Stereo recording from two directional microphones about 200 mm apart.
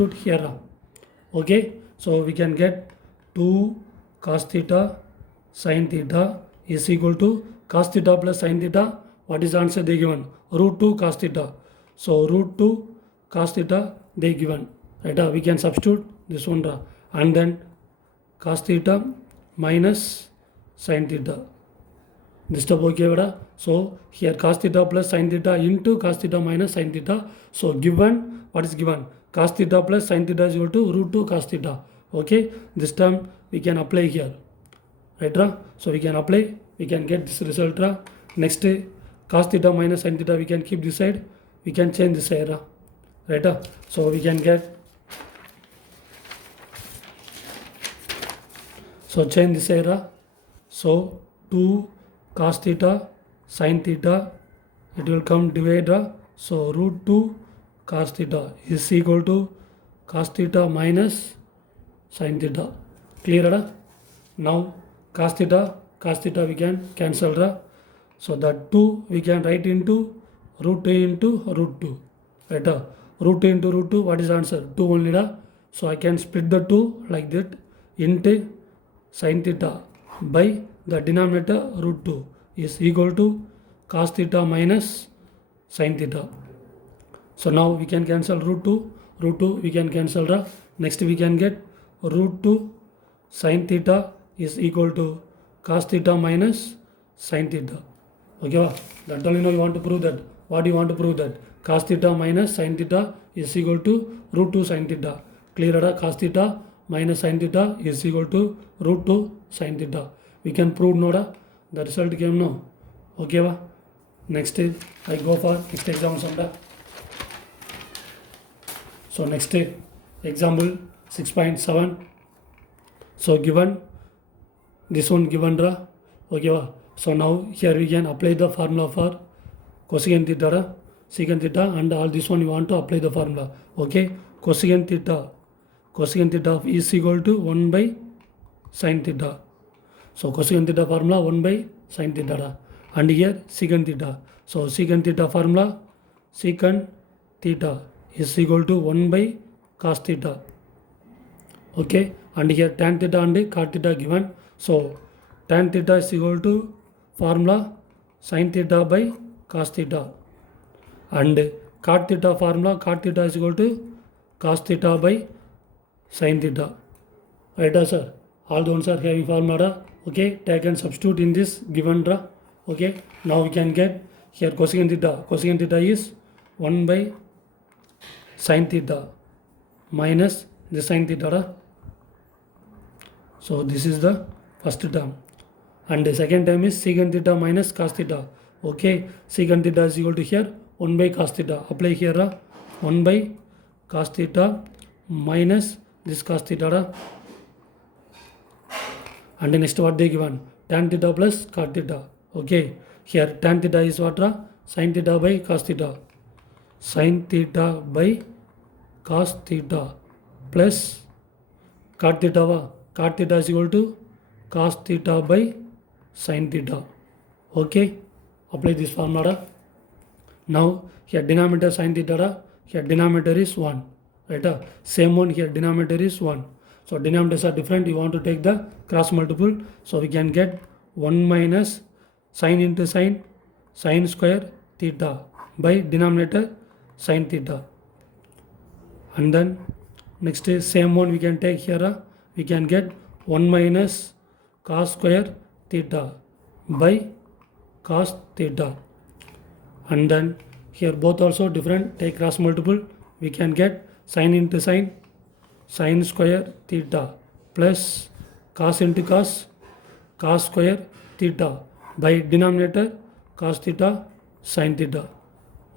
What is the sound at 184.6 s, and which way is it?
Speech, 50° left (ahead or behind).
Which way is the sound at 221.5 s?
45° left (ahead or behind).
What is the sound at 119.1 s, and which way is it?
Speech, 40° left (ahead or behind).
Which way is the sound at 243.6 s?
50° left (ahead or behind).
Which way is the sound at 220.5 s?
45° left (ahead or behind).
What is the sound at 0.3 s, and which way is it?
Speech, 50° left (ahead or behind).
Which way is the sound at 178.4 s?
50° left (ahead or behind).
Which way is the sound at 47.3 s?
20° left (ahead or behind).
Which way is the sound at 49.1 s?
50° left (ahead or behind).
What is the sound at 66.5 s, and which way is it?
Speech, 45° left (ahead or behind).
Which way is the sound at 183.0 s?
50° left (ahead or behind).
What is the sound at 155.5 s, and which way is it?
Speech, 50° left (ahead or behind).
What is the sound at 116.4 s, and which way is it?
Speech, 45° left (ahead or behind).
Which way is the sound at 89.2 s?
45° left (ahead or behind).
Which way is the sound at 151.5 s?
40° left (ahead or behind).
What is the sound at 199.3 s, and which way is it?
Speech, 45° left (ahead or behind).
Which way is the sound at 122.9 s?
45° left (ahead or behind).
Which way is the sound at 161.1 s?
50° left (ahead or behind).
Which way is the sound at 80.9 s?
55° left (ahead or behind).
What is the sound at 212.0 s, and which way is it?
A man's voice, 45° left (ahead or behind).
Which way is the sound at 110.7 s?
45° left (ahead or behind).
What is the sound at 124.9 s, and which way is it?
Speech, 45° left (ahead or behind).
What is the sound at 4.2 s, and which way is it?
Speech, 55° left (ahead or behind).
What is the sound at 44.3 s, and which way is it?
Speech, 45° left (ahead or behind).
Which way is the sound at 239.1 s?
50° left (ahead or behind).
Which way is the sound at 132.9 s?
40° left (ahead or behind).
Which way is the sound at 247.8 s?
50° left (ahead or behind).